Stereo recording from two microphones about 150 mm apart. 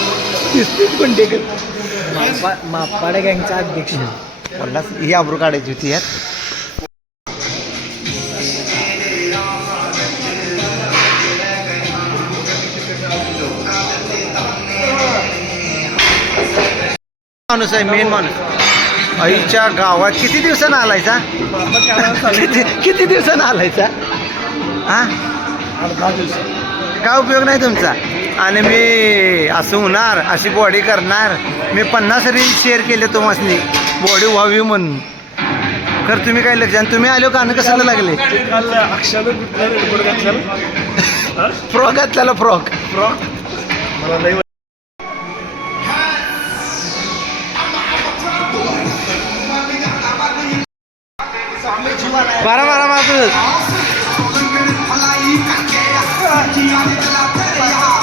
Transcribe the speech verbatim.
मापाडा गँगचा अध्यक्ष मला ही आबरू काढायची होती यात. माणूस आहे मेन माणूस आईच्या गावात. किती दिवसानं आलायचा किती किती दिवसानं आलायचा हा काय उपयोग नाही तुमचा. आणि मी असं होणार अशी बॉडी करणार मी पन्नास रील शेअर केले तुम्हाला बॉडी व्हावी म्हणून. खरं तुम्ही काय लक्ष आणि तुम्ही आलो का आणि कशाला लागले फ्रॉक घातल्याला फ्रॉक फ्रॉक मला बारा बारा मात्र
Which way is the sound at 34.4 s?
35° left (ahead or behind).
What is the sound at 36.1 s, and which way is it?
A man's voice, 15° left (ahead or behind).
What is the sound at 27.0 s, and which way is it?
A man's voice, 20° left (ahead or behind).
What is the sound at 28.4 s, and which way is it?
Speech, 10° left (ahead or behind).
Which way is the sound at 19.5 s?
10° left (ahead or behind).